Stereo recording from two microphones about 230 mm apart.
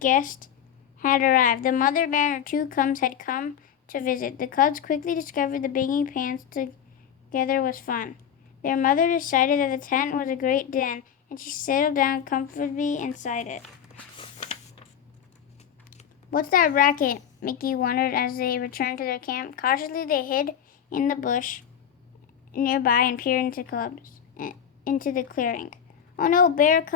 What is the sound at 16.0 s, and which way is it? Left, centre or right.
A child's voice, left.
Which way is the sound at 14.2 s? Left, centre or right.
Left.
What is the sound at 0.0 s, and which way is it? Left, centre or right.
A woman's voice, left.